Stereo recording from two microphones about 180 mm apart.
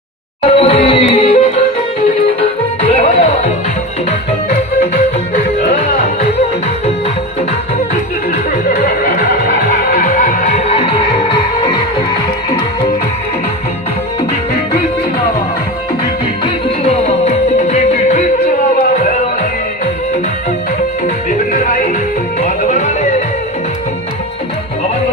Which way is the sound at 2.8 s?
35° left (ahead or behind).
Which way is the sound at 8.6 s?
50° left (ahead or behind).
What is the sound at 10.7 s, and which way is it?
Music, 30° left (ahead or behind).